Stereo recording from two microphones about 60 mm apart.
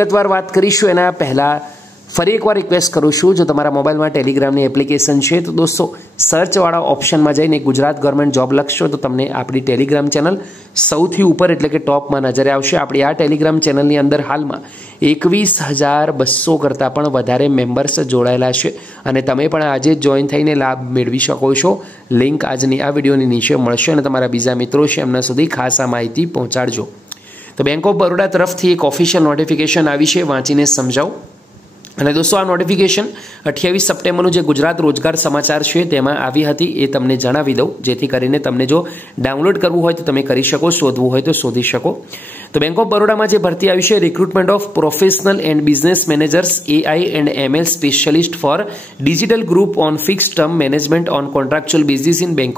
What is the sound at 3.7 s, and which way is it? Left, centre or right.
Speech, left.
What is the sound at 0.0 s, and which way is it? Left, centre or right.
Speech, left.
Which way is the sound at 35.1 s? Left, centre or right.
Left.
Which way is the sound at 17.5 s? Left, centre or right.
Centre.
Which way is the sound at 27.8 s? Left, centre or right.
Centre.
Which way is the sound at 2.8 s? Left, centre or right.
Left.